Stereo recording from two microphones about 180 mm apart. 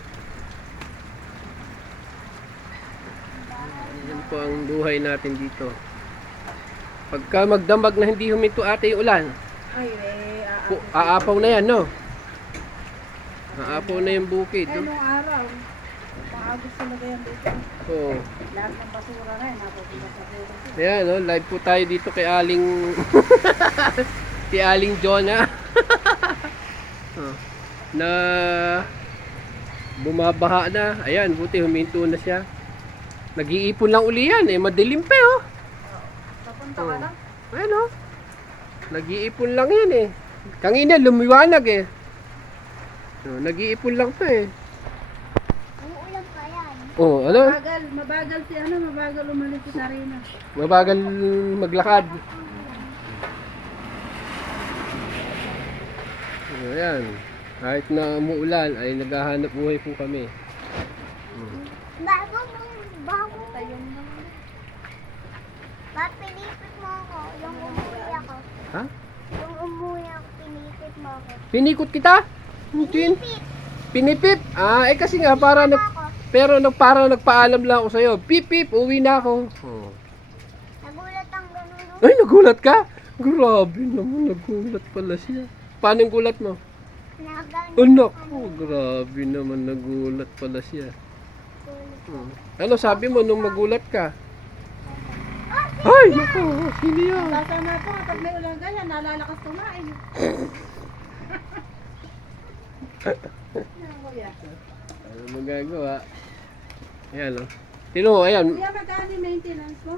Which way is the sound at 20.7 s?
15° left (ahead or behind).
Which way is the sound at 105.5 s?
20° left (ahead or behind).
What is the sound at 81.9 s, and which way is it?
Speech, 15° left (ahead or behind).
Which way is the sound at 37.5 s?
10° left (ahead or behind).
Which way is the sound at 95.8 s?
15° left (ahead or behind).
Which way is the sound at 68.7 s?
10° left (ahead or behind).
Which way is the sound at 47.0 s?
30° left (ahead or behind).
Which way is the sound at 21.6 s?
5° left (ahead or behind).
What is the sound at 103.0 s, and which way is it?
Speech, 15° left (ahead or behind).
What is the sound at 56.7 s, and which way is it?
Speech, 20° left (ahead or behind).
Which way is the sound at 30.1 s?
15° left (ahead or behind).